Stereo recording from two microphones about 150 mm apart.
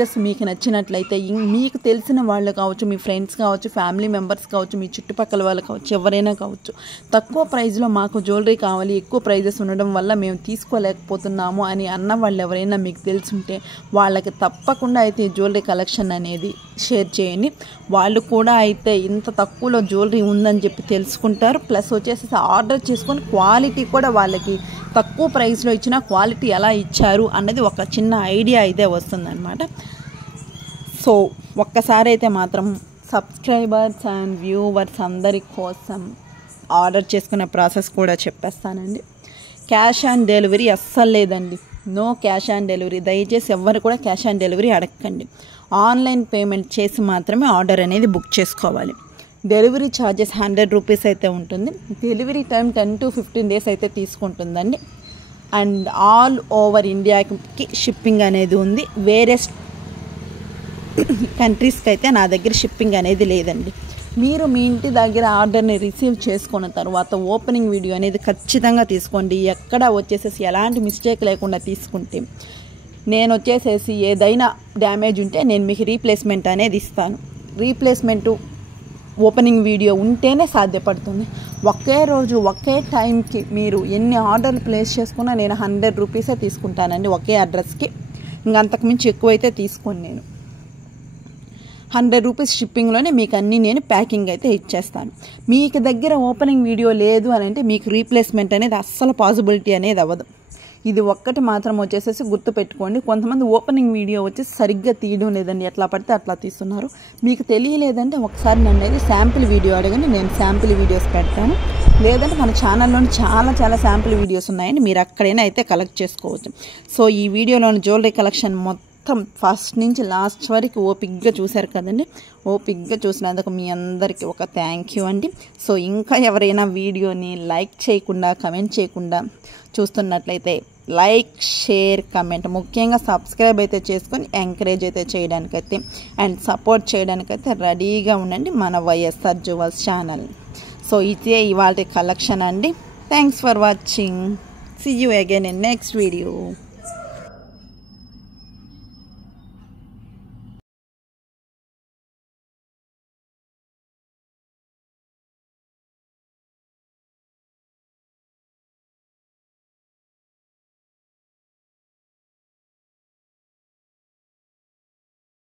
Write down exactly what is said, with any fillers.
మీకు నచ్చినట్లయితే మీకు తెలిసిన వాళ్ళు కావచ్చు, మీ ఫ్రెండ్స్ కావచ్చు, ఫ్యామిలీ మెంబర్స్ కావచ్చు, మీ చుట్టుపక్కల వాళ్ళు కావచ్చు, ఎవరైనా కావచ్చు, తక్కువ ప్రైస్లో మాకు జ్యువెలరీ కావాలి, ఎక్కువ ప్రైజెస్ ఉండడం వల్ల మేము తీసుకోలేకపోతున్నాము అని అన్న వాళ్ళు ఎవరైనా మీకు తెలుసుంటే వాళ్ళకి తప్పకుండా అయితే జ్యువెలరీ కలెక్షన్ అనేది షేర్ చేయండి. వాళ్ళు కూడా అయితే ఇంత తక్కువలో జ్యువెలరీ ఉందని చెప్పి తెలుసుకుంటారు. ప్లస్ వచ్చేసి ఆర్డర్ చేసుకొని క్వాలిటీ కూడా వాళ్ళకి తక్కువ ప్రైస్లో ఇచ్చిన క్వాలిటీ ఎలా ఇచ్చారు అన్నది ఒక చిన్న ఐడియా అయితే వస్తుందన్నమాట. సో ఒక్కసారి అయితే మాత్రం సబ్స్క్రైబర్స్ అండ్ వ్యూవర్స్ అందరి కోసం ఆర్డర్ చేసుకునే ప్రాసెస్ కూడా చెప్పేస్తానండి. క్యాష్ ఆన్ డెలివరీ అస్సలు లేదండి, నో క్యాష్ ఆన్ డెలివరీ. దయచేసి ఎవరు కూడా cash on delivery అడగకండి. Online payment చేసి మాత్రమే ఆర్డర్ అనేది బుక్ చేసుకోవాలి. డెలివరీ ఛార్జెస్ హండ్రెడ్ రూపీస్ అయితే ఉంటుంది. Delivery time ten to fifteen days అయితే తీసుకుంటుందండి. అండ్ ఆల్ ఓవర్ ఇండియాకి షిప్పింగ్ అనేది ఉంది. వేరే కంట్రీస్కి అయితే నా దగ్గర షిప్పింగ్ అనేది లేదండి. మీరు మీ ఇంటి దగ్గర ఆర్డర్ని రిసీవ్ చేసుకున్న తర్వాత ఓపెనింగ్ వీడియో అనేది ఖచ్చితంగా తీసుకోండి. ఎక్కడ వచ్చేసేసి ఎలాంటి మిస్టేక్ లేకుండా తీసుకుంటే నేను వచ్చేసేసి ఏదైనా డ్యామేజ్ ఉంటే నేను మీకు రీప్లేస్మెంట్ అనేది ఇస్తాను. రీప్లేస్మెంటు ఓపెనింగ్ వీడియో ఉంటేనే సాధ్యపడుతుంది. ఒకే రోజు ఒకే టైంకి మీరు ఎన్ని ఆర్డర్లు ప్లేస్ చేసుకున్నా నేను హండ్రెడ్ రూపీసే తీసుకుంటానండి ఒకే అడ్రస్కి. ఇంక అంతకుమించి ఎక్కువైతే తీసుకోను. నేను హండ్రెడ్ రూపీస్ షిప్పింగ్లోనే మీకు అన్నీ నేను ప్యాకింగ్ అయితే ఇచ్చేస్తాను. మీకు దగ్గర ఓపెనింగ్ వీడియో లేదు అని అంటే మీకు రీప్లేస్మెంట్ అనేది అస్సలు పాసిబిలిటీ అనేది అవ్వదు. ఇది ఒక్కటి మాత్రం వచ్చేసేసి గుర్తుపెట్టుకోండి. కొంతమంది ఓపెనింగ్ వీడియో వచ్చేసి సరిగ్గా తీయడం లేదండి, ఎట్లా పడితే అట్లా తీస్తున్నారు. మీకు తెలియలేదంటే ఒకసారి నన్ను అయితే శాంపిల్ వీడియో అడగండి, నేను శాంపిల్ వీడియోస్ పెడతాను. లేదంటే మన ఛానల్లోని చాలా చాలా శాంపిల్ వీడియోస్ ఉన్నాయండి, మీరు అక్కడైనా అయితే కలెక్ట్ చేసుకోవచ్చు. సో ఈ వీడియోలోని జ్యువెలరీ కలెక్షన్ మొత్తం ఫస్ట్ నుంచి లాస్ట్ వరకు ఓపిక్గా చూశారు కదండి. ఓపిక్గా చూసినందుకు మీ అందరికీ ఒక థ్యాంక్ యూ అండి. సో ఇంకా ఎవరైనా వీడియోని లైక్ చేయకుండా కమెంట్ చేయకుండా చూస్తున్నట్లయితే లైక్, షేర్, కమెంట్, ముఖ్యంగా సబ్స్క్రైబ్ అయితే చేసుకొని ఎంకరేజ్ అయితే చేయడానికైతే అండ్ సపోర్ట్ చేయడానికైతే రెడీగా ఉండండి మన వైఎస్ఆర్ జ్యువెల్స్ ఛానల్. సో ఇదే ఇవాళ కలెక్షన్ అండి. Thanks for watching. See you again in next video.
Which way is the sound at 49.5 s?
25° right (ahead or behind).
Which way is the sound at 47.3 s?
45° right (ahead or behind).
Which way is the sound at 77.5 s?
25° right (ahead or behind).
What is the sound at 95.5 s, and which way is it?
A woman's voice, 25° right (ahead or behind).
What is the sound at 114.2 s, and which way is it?
A woman's voice, 25° right (ahead or behind).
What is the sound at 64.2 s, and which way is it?
A woman's voice, 20° right (ahead or behind).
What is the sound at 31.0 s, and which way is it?
A woman's voice, 40° right (ahead or behind).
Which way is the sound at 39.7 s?
35° right (ahead or behind).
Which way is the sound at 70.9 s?
40° right (ahead or behind).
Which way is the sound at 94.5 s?
35° right (ahead or behind).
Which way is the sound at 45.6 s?
30° right (ahead or behind).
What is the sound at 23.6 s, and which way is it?
A woman's voice, 25° right (ahead or behind).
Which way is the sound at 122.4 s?
25° right (ahead or behind).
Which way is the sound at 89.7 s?
20° right (ahead or behind).